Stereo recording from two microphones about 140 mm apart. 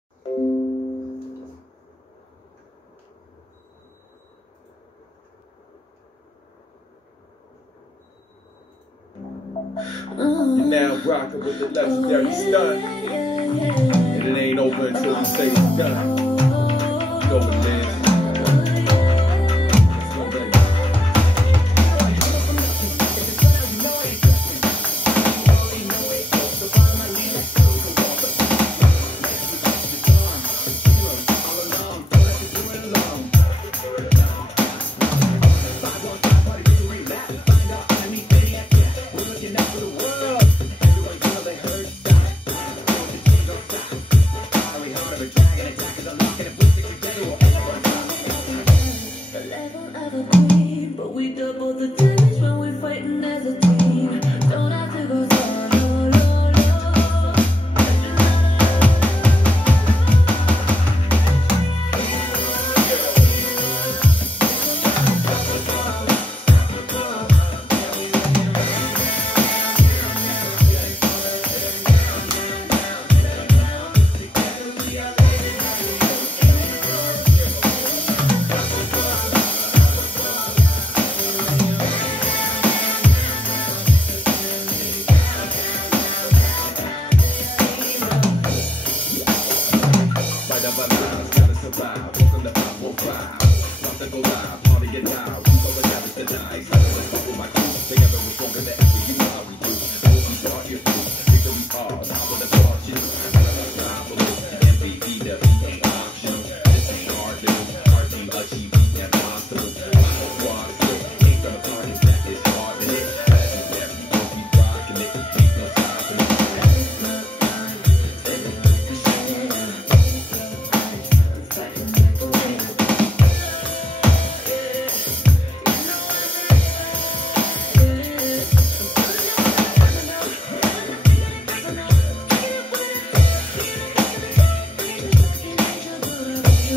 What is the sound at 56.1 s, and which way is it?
Music, 10° left (ahead or behind).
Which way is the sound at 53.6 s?
10° left (ahead or behind).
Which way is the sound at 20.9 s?
10° left (ahead or behind).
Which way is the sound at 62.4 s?
10° left (ahead or behind).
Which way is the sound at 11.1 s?
40° left (ahead or behind).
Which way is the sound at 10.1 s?
35° left (ahead or behind).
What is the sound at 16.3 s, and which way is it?
Music, 40° left (ahead or behind).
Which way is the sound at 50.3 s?
10° left (ahead or behind).